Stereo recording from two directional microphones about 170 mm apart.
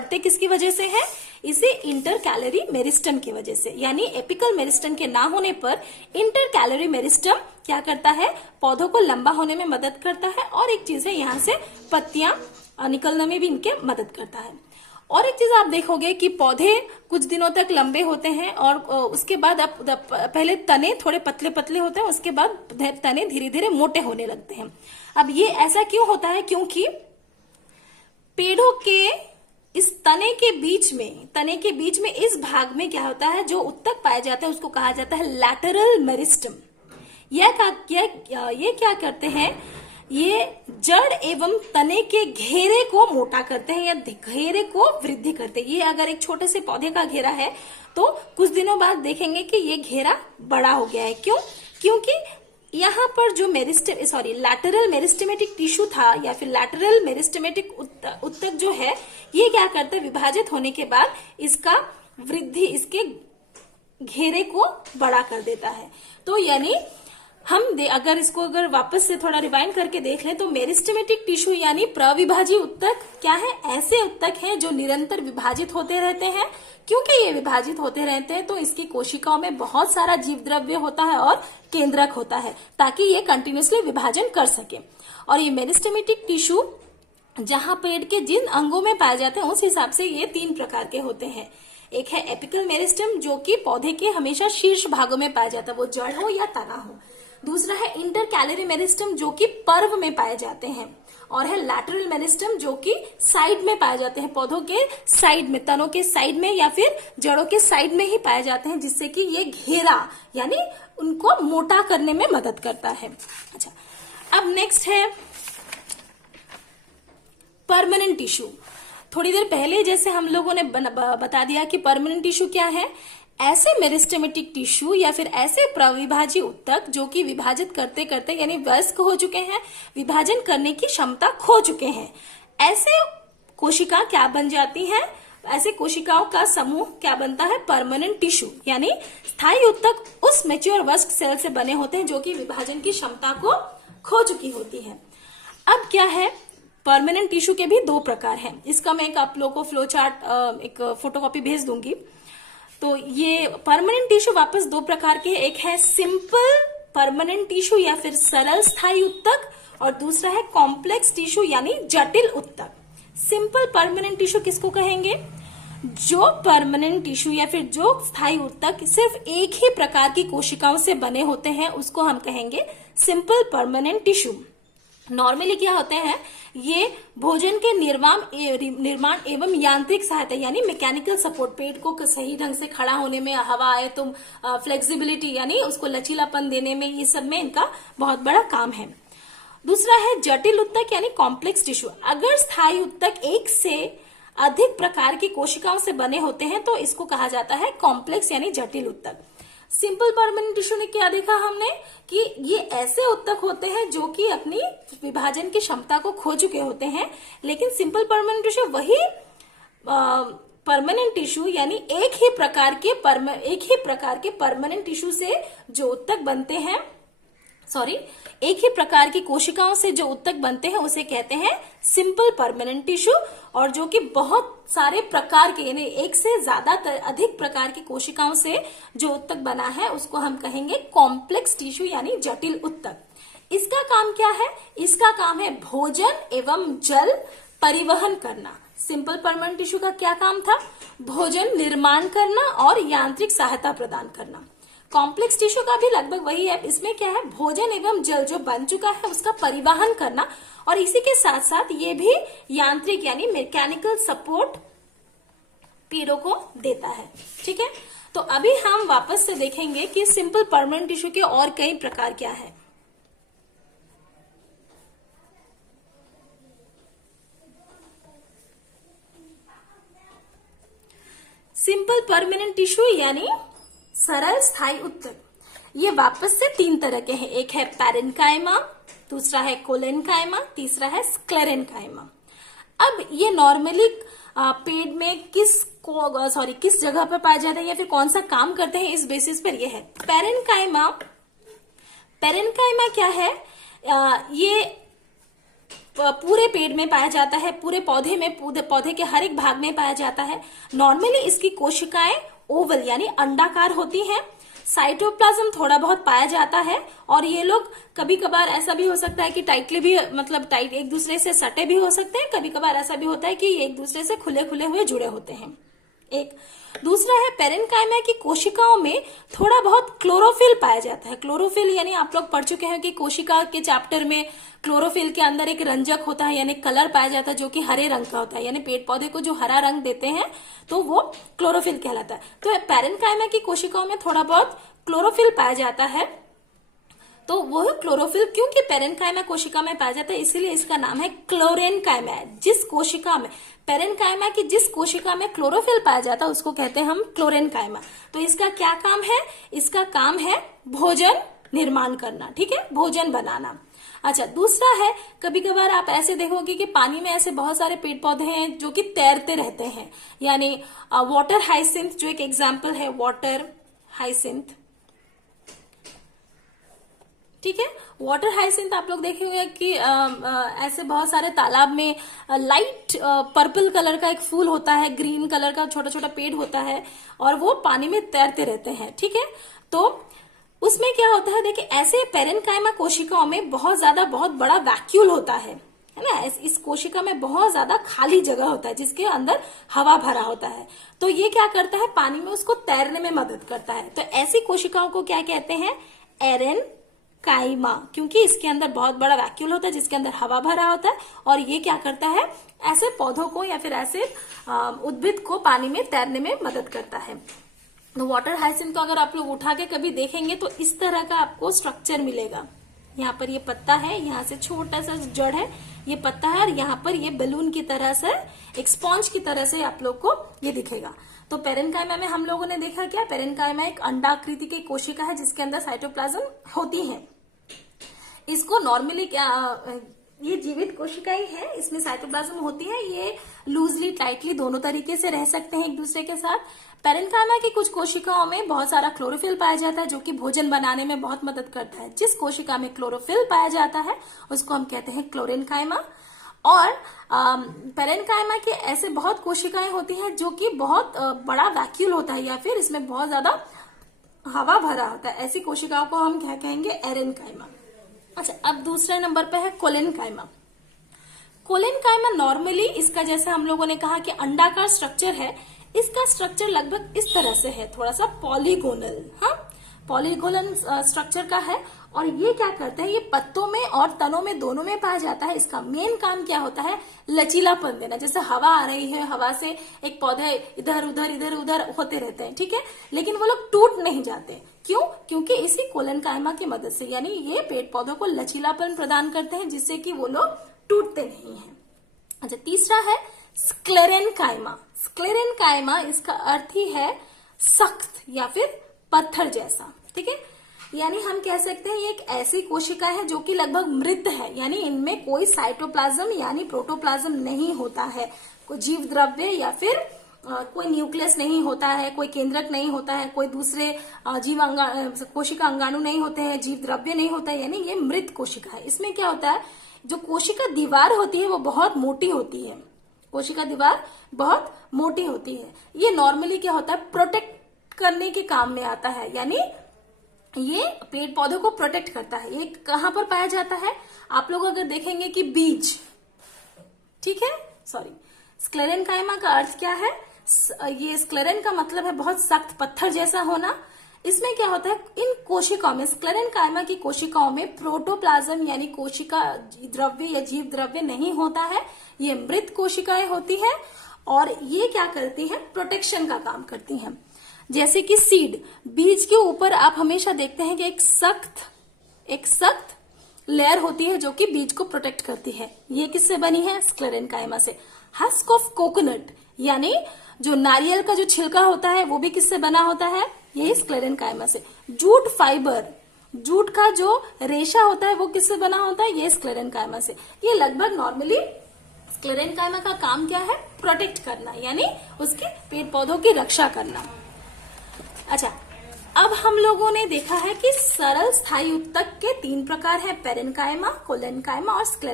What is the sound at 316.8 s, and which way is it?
A woman's voice, 35° left (ahead or behind).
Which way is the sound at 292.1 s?
35° left (ahead or behind).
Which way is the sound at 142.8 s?
30° left (ahead or behind).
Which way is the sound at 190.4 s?
35° left (ahead or behind).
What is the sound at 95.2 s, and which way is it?
A woman's voice, 30° left (ahead or behind).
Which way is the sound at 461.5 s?
30° left (ahead or behind).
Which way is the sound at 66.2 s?
30° left (ahead or behind).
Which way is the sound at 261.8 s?
50° left (ahead or behind).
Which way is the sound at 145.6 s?
40° left (ahead or behind).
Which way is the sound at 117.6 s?
40° left (ahead or behind).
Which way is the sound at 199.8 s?
25° left (ahead or behind).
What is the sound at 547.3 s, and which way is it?
A woman's voice, 20° left (ahead or behind).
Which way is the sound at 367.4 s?
35° left (ahead or behind).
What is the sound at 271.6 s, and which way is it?
A woman's voice, 50° left (ahead or behind).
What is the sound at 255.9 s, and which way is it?
A woman's voice, 45° left (ahead or behind).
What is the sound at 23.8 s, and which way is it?
A woman's voice, 40° left (ahead or behind).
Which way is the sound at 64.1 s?
40° left (ahead or behind).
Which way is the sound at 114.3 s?
45° left (ahead or behind).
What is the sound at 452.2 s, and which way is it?
A woman's voice, 20° left (ahead or behind).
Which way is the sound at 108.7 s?
15° left (ahead or behind).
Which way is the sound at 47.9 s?
45° left (ahead or behind).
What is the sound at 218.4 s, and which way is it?
A woman's voice, 35° left (ahead or behind).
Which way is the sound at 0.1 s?
40° left (ahead or behind).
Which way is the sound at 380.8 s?
30° left (ahead or behind).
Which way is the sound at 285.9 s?
20° left (ahead or behind).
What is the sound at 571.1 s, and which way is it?
A woman's voice, 25° left (ahead or behind).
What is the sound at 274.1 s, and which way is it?
A woman's voice, 15° left (ahead or behind).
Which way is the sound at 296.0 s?
30° left (ahead or behind).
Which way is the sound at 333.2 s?
30° left (ahead or behind).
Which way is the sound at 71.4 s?
35° left (ahead or behind).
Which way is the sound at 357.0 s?
30° left (ahead or behind).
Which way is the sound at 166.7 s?
40° left (ahead or behind).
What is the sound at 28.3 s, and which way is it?
A woman's voice, 40° left (ahead or behind).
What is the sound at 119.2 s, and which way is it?
A woman's voice, 35° left (ahead or behind).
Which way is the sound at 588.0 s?
30° left (ahead or behind).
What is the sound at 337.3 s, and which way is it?
A woman's voice, 30° left (ahead or behind).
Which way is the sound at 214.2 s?
30° left (ahead or behind).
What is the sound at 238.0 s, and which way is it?
A woman's voice, 30° left (ahead or behind).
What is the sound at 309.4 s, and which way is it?
A woman's voice, 40° left (ahead or behind).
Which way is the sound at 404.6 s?
10° left (ahead or behind).